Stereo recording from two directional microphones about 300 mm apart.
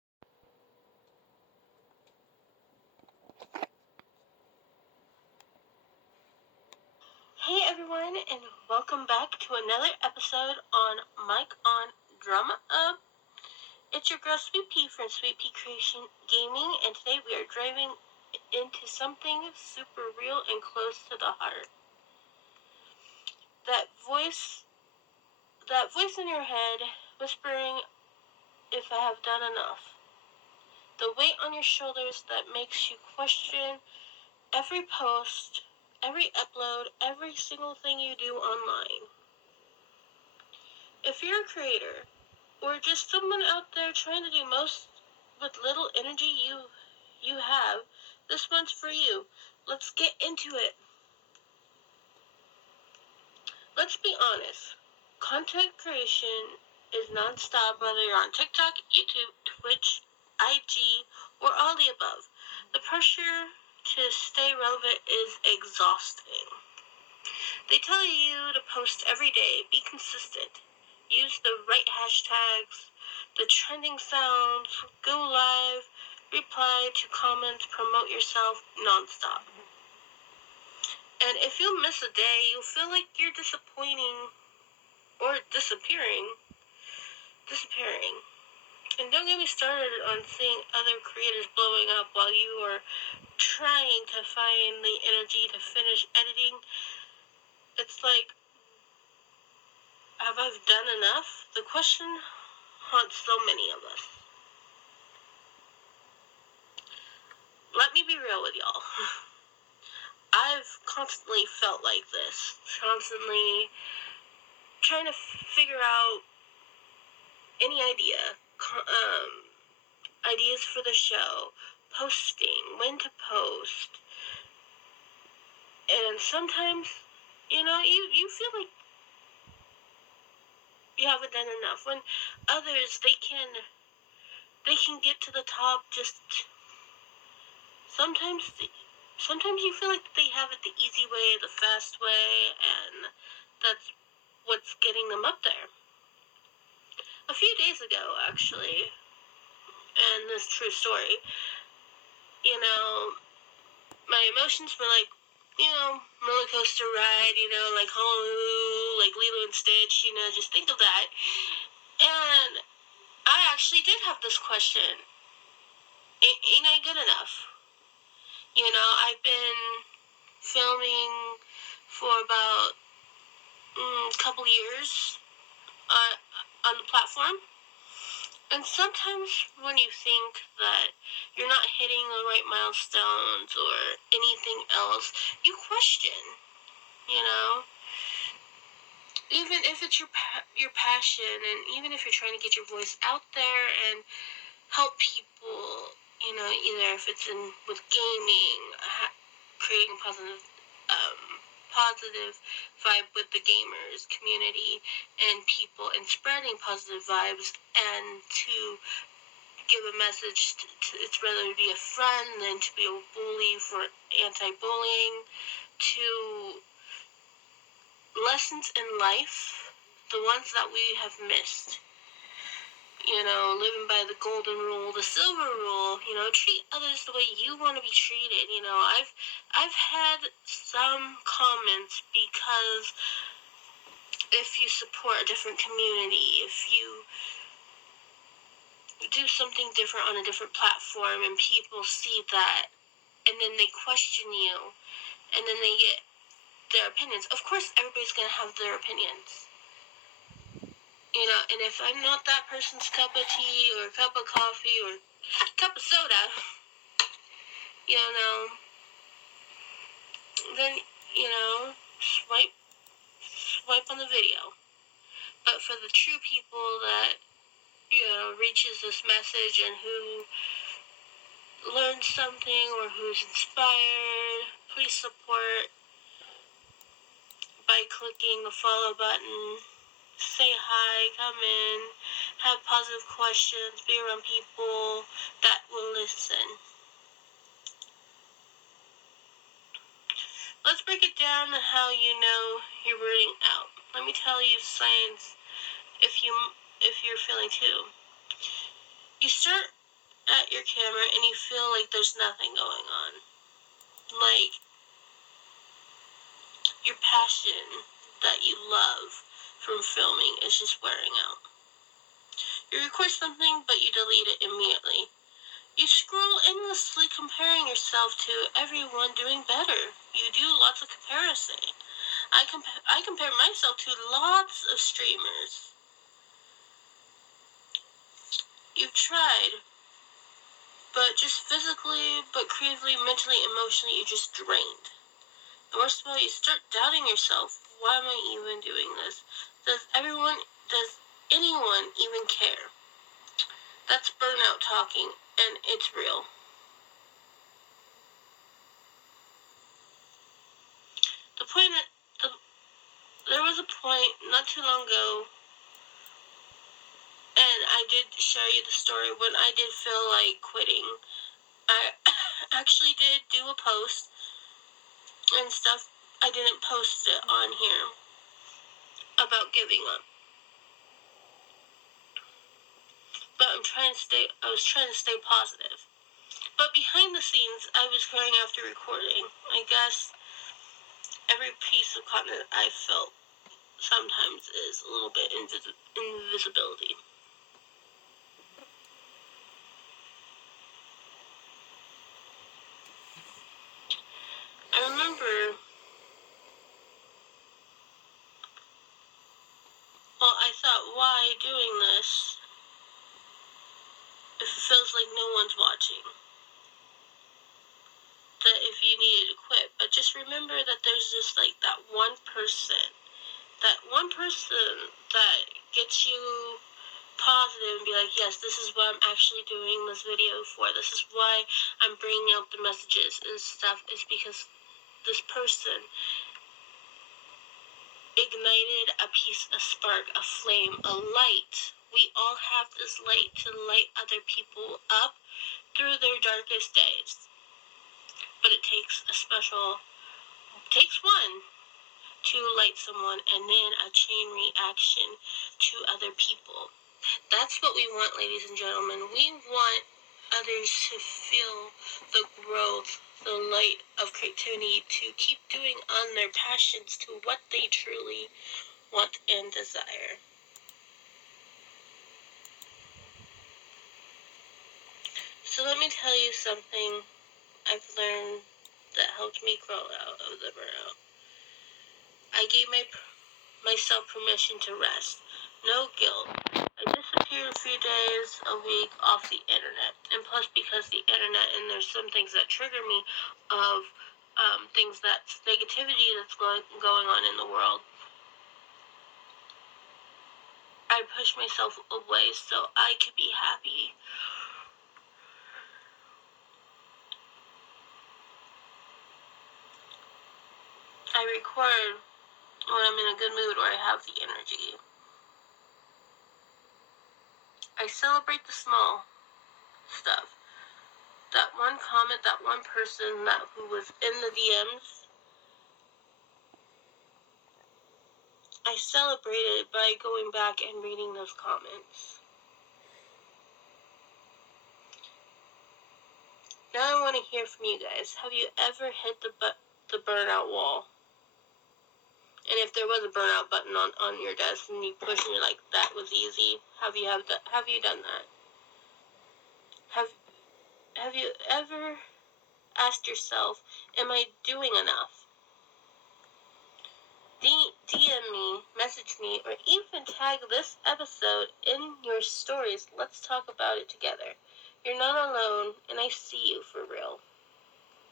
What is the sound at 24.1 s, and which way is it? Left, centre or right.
Speech, centre.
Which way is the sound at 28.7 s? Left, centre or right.
Centre.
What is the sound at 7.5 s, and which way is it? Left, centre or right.
Speech, centre.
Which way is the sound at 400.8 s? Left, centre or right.
Centre.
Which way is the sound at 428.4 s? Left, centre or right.
Centre.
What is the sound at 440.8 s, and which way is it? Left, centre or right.
Speech, centre.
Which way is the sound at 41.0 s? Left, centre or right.
Centre.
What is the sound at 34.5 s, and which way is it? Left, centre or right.
A woman's voice, left.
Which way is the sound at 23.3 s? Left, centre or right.
Centre.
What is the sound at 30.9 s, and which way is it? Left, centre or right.
A woman's voice, centre.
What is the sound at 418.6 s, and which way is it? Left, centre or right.
Speech, centre.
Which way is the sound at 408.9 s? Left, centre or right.
Centre.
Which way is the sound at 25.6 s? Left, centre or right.
Centre.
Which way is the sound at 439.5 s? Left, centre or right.
Left.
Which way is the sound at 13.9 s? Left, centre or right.
Centre.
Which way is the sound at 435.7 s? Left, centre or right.
Centre.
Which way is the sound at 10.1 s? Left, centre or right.
Centre.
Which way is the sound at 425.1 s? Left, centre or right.
Centre.